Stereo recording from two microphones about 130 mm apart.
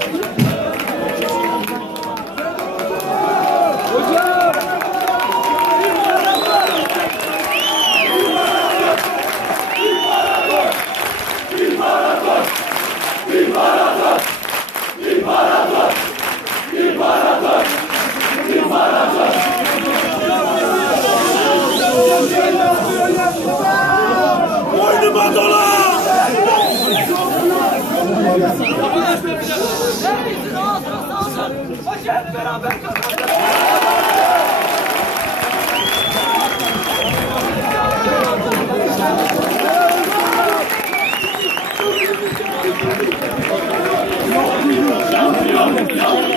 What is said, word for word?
Hep beraber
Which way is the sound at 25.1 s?
55° left (ahead or behind).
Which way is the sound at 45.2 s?
55° left (ahead or behind).